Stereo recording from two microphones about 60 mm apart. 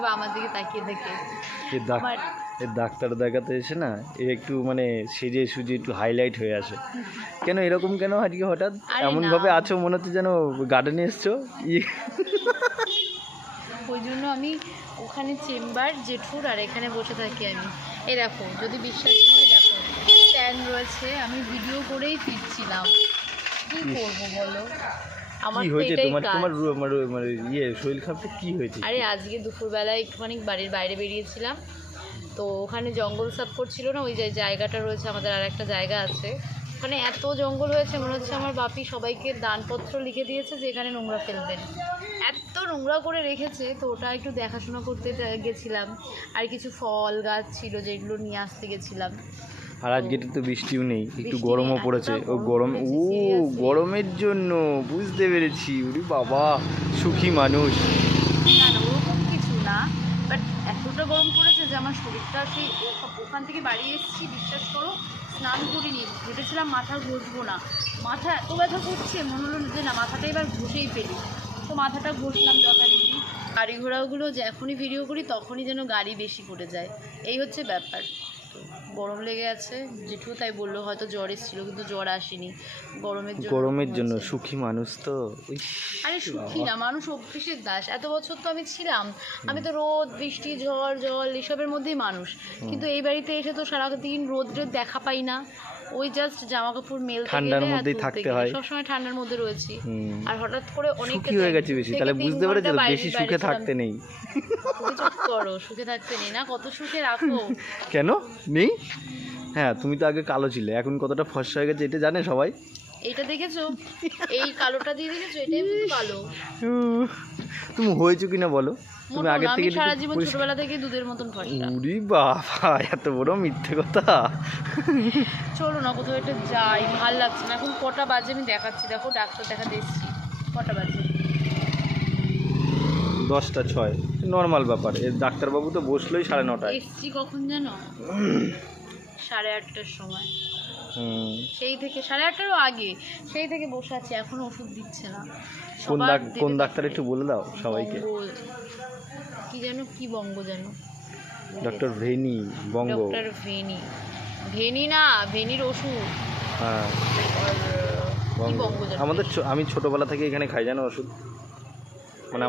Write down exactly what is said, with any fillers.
আমার দিকে তাকিয়ে দেখে এই ডাক্তার দেখাতে এসে না একটু মানে সেজে সুজে একটু হাইলাইট হয়ে আসে। কেন এরকম কেন আজকে হঠাৎ এমন ভাবে আছো মনে হচ্ছে যেন গার্ডেনে এসছো? ওই জন্য আমি ওখানে চেম্বার জেঠুর আর এখানে বসে থাকি আমি। এই দেখো, যদি বিশ্বাস না হয় দেখো স্ট্যান্ড রয়েছে, আমি ভিডিও করেই ফিরছিলাম। কি করবো বলো? আমার তোমার তোমার ইয়ে শরীর খারাপটা কি হয়েছে? আরে আজকে দুপুরবেলায় একটুখানি বাড়ির বাইরে বেরিয়েছিলাম, তো ওখানে জঙ্গল সাফ করছিল না, ওই যে জায়গাটা রয়েছে আমাদের আর একটা জায়গা আছে, ওখানে এত জঙ্গল হয়েছে মনে হচ্ছে আমার বাপি সবাইকে দানপত্র লিখে দিয়েছে যে এখানে নোংরা ফেলবেন, এত নোংরা করে রেখেছে। তো ওটা একটু দেখাশোনা করতে গেছিলাম, আর কিছু ফল গাছ ছিল যেগুলো নিয়ে আসতে গেছিলাম। আর আজকে তো বৃষ্টিও নেই, একটু গরমও পড়েছে। ও গরম, ও গরমের জন্য বুঝতে পেরেছি। ওরে বাবা, সুখী মানুষ। না না ওরকম কিছু না, বাট এতটা গরম পড়েছে যে আমার শরীরটা সেই ওখান থেকে বাড়ি এসেছি, বিশ্বাস করো স্নান করিনি, ভেবেছিলাম মাথা ঘষবো না, মাথা এত ব্যথা করছে মনে হলো যে না মাথাটা এবার ঘষেই ফেলি, তো মাথাটা ঘষলাম যথারীতি। গাড়ি ঘোড়াগুলো যখনই ভিডিও করি তখনই যেন গাড়ি বেশি পড়ে যায়, এই হচ্ছে ব্যাপার। গরম লেগে আছে জেঠু তাই বললো হয়তো জ্বর এসেছিল, কিন্তু জ্বর আসেনি, গরমের জন্য। গরমের জন্য সুখী মানুষ তো। আরে সুখী না, মানুষ অভ্যেসের দাস। এত বছর তো আমি ছিলাম, আমি তো রোদ বৃষ্টি ঝড় জল এসবের মধ্যেই মানুষ, কিন্তু এই বাড়িতে এসে তো সারাদিন রোদ্রের দেখা পাই না, ওই জাস্ট জামা কাপড় মেলতে ঠান্ডার মধ্যেই থাকতে হয়, সবসময় ঠান্ডার মধ্যে রয়েছি। আর হঠাৎ করে অনেক সুখী হয়ে গেছে বেশি, তাহলে বুঝতে পেরেছো বেশি সুখে থাকতে নেই। চুপ করো, সুখে থাকতে নেই না, কত সুখে রাখো। কেন নেই? হ্যাঁ তুমি তো আগে কালো ছিলে, এখন কতটা ফর্সা হয়ে গেছে এটা জানে সবাই। এইটা দেখেছো, এই কালোটা দিয়ে দেখেছো, এটাই কিন্তু কালো। তুমি হয়েছো কিনা বলো? তুমি আগে থেকে সারা জীবন ছোটবেলা থেকে দুধের মতন ফর্সা। উরি বাবা, এত বড় মিথ্যে কথা। চলো না কোথাও একটা যাই, ভালো লাগছে না। এখন কটা বাজে আমি দেখাচ্ছি, দেখো ডাক্তার দেখাতে এসেছি। কটা বাজে? দশটা ছয়, নর্মাল ব্যাপার। এর ডাক্তারবাবু তো বসলোই সাড়ে নটায়। এসছি কখন জানো? সাড়ে আটটার সময়। হুম, সেই থেকে সাড়ে আটটারও আগে সেই থেকে বসে আছি, এখনো ওষুধ দিচ্ছে না। কোন কোন ডাক্তার একটু বলে দাও সবাইকে। কি জানো, কি বঙ্গ জানো? ডক্টর ভেনি বঙ্গ। ডক্টর ভেনি, ভেনি না ভেনির ওষুধ। হ্যাঁ আমাদের, আমি ছোটবেলা থেকে এখানে খাই জানো ওষুধ, মানে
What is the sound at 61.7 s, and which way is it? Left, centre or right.
Speech, right.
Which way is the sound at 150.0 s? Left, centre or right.
Right.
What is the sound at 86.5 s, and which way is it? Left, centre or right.
A woman's voice, right.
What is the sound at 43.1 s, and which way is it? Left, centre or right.
A woman's voice, right.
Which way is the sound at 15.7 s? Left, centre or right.
Right.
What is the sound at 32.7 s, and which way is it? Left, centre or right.
A woman's voice, right.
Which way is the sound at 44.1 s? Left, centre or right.
Right.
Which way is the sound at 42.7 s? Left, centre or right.
Right.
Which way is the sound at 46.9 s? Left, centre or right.
Right.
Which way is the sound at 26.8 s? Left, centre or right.
Centre.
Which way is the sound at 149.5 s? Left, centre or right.
Right.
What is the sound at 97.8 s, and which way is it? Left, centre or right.
Speech, centre.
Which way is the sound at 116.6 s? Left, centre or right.
Centre.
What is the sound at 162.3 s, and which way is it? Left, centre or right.
Speech, right.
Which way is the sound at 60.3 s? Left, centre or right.
Right.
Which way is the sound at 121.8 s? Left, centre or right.
Centre.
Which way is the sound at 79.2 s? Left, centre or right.
Right.